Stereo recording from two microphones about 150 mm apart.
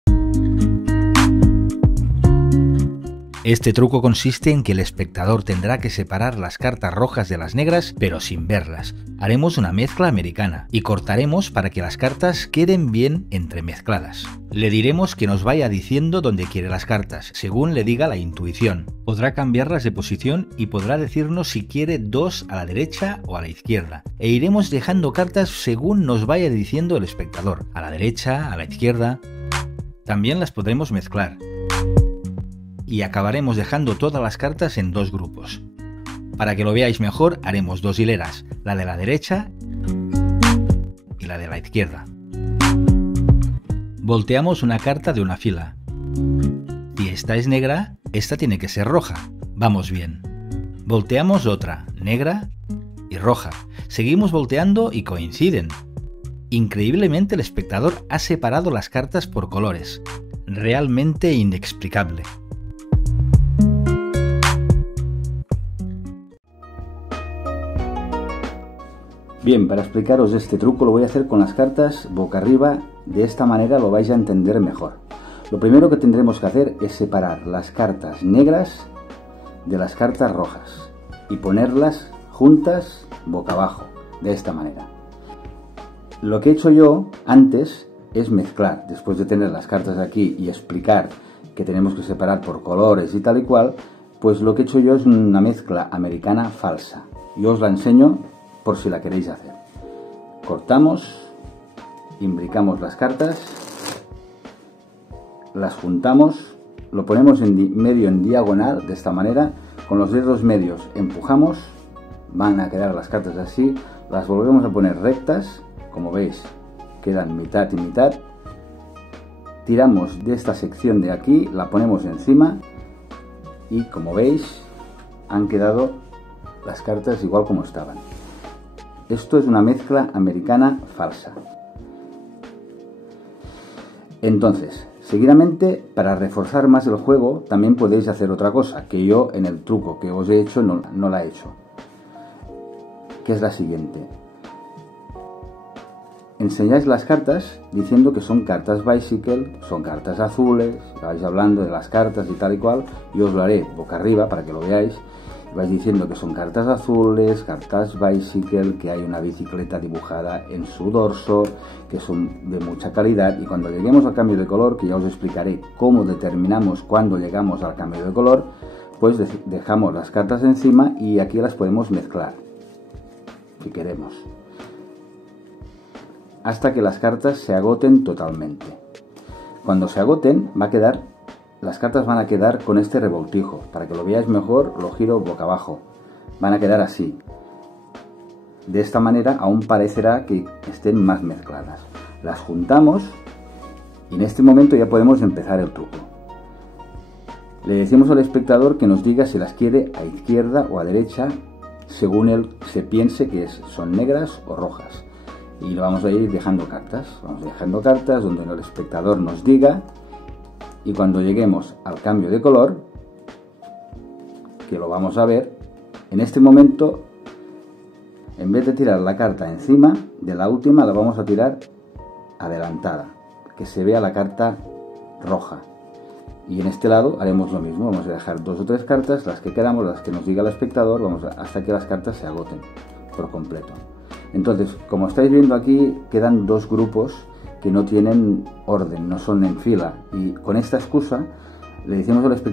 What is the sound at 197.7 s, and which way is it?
Speech, 25° left (ahead or behind).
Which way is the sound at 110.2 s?
25° left (ahead or behind).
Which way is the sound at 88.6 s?
25° left (ahead or behind).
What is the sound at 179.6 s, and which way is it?
Speech, 25° left (ahead or behind).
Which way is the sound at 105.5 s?
25° left (ahead or behind).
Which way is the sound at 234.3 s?
25° left (ahead or behind).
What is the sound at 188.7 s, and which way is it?
Speech, 25° left (ahead or behind).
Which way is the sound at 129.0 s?
25° left (ahead or behind).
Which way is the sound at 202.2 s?
30° left (ahead or behind).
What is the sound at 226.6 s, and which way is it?
Speech, 30° left (ahead or behind).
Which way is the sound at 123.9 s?
30° left (ahead or behind).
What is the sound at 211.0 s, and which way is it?
Speech, 30° left (ahead or behind).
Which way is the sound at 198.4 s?
25° left (ahead or behind).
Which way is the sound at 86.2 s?
30° left (ahead or behind).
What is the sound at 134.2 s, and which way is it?
Speech, 30° left (ahead or behind).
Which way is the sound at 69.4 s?
40° left (ahead or behind).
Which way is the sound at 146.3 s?
25° left (ahead or behind).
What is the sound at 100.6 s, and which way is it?
Speech, 35° left (ahead or behind).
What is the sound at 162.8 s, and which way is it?
Speech, 25° left (ahead or behind).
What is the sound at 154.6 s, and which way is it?
Speech, 30° left (ahead or behind).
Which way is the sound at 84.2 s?
30° left (ahead or behind).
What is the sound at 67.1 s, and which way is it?
Music, centre (ahead or behind).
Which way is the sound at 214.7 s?
30° left (ahead or behind).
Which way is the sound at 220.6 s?
30° left (ahead or behind).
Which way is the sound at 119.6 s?
25° left (ahead or behind).